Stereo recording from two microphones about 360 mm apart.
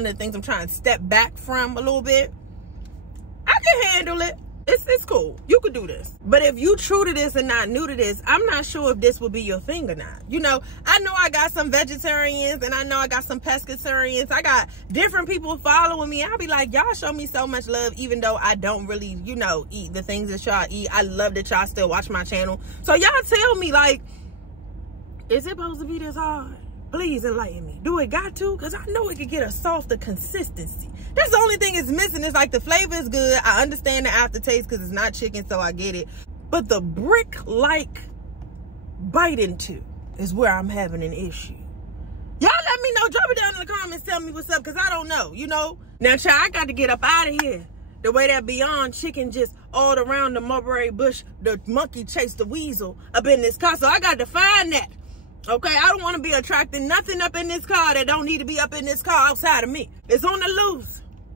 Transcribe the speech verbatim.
the things I'm trying to step back from a little bit. I can handle it. It's, it's cool. You could do this. But if you true to this and not new to this, I'm not sure if this will be your thing or not. You know, I know I got some vegetarians and I know I got some pescatarians. I got different people following me. I'll be like, y'all show me so much love, even though I don't really, you know, eat the things that y'all eat. I love that y'all still watch my channel. So y'all tell me, like, is it supposed to be this hard? Please enlighten me. Do it got to? Because I know it could get a softer consistency. That's the only thing it's missing. It's like the flavor is good. I understand the aftertaste because it's not chicken, so I get it. But the brick-like bite into is where I'm having an issue. Y'all let me know. Drop it down in the comments. Tell me what's up because I don't know, you know. Now, child, I got to get up out of here. The way that Beyond Chicken just all around the mulberry bush, the monkey chased the weasel up in this car. So I got to find that. Okay, I don't want to be attracting nothing up in this car that don't need to be up in this car outside of me. It's on the loose.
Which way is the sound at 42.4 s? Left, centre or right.
Centre.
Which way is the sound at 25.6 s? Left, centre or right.
Left.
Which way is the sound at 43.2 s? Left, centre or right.
Centre.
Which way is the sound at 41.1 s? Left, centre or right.
Centre.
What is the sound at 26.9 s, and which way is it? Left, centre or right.
Speech, centre.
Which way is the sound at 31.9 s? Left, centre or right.
Centre.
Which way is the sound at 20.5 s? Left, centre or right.
Centre.